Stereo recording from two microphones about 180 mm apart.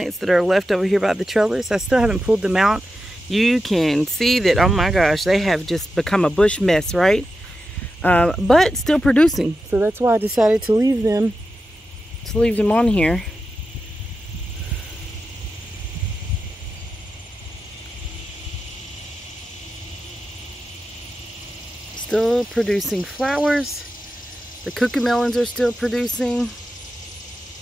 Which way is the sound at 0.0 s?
Centre (ahead or behind).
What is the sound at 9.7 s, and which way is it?
Speech, 10° right (ahead or behind).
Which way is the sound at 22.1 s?
Centre (ahead or behind).